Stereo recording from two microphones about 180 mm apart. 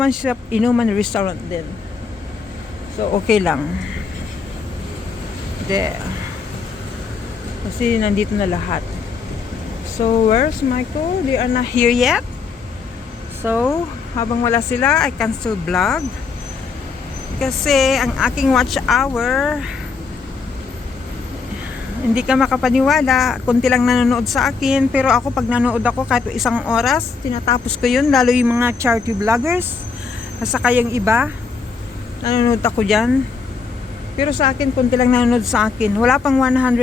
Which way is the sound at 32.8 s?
Centre (ahead or behind).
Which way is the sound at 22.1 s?
5° right (ahead or behind).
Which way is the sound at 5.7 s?
20° right (ahead or behind).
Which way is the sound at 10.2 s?
40° left (ahead or behind).